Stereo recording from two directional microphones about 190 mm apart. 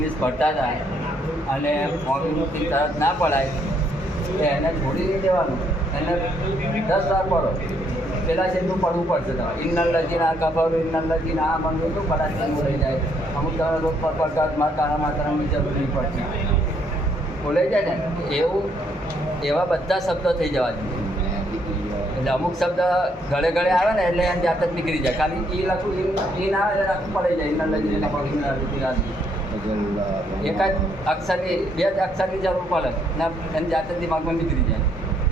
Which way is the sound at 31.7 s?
Centre (ahead or behind).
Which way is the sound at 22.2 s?
Centre (ahead or behind).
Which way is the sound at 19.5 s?
Centre (ahead or behind).